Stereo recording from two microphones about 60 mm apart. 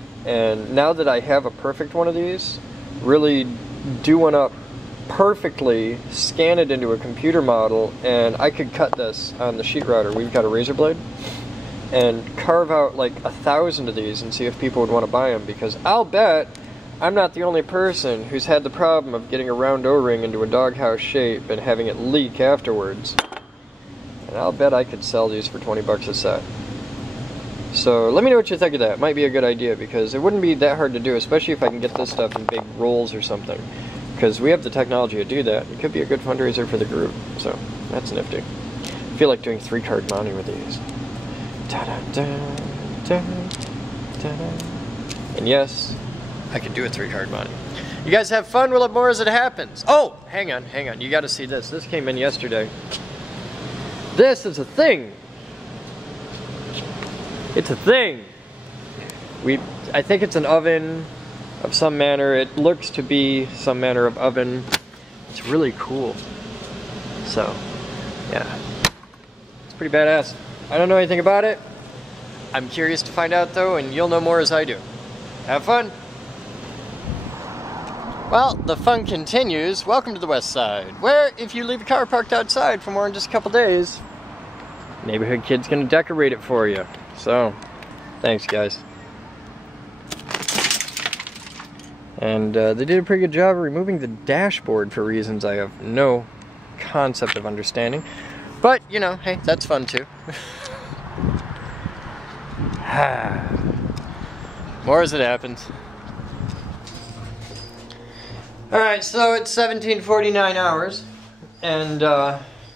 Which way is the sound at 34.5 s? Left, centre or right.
Centre.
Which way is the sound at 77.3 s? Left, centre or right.
Right.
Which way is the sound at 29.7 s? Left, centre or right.
Centre.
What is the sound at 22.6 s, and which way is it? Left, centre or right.
Speech, right.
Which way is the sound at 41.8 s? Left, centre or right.
Centre.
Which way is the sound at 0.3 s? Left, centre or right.
Centre.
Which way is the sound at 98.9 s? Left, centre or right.
Centre.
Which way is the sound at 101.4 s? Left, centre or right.
Centre.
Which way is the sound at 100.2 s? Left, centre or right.
Centre.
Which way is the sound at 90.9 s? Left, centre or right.
Right.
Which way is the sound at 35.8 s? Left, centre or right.
Centre.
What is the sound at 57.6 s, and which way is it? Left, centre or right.
Speech, right.